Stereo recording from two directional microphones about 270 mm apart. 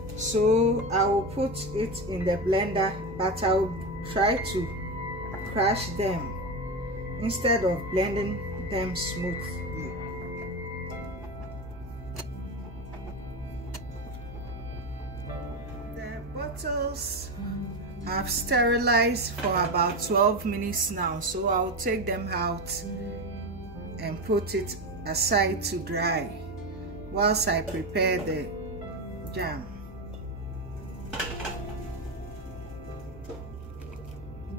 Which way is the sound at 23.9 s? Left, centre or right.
Right.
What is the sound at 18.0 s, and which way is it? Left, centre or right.
Speech, right.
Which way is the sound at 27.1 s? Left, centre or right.
Right.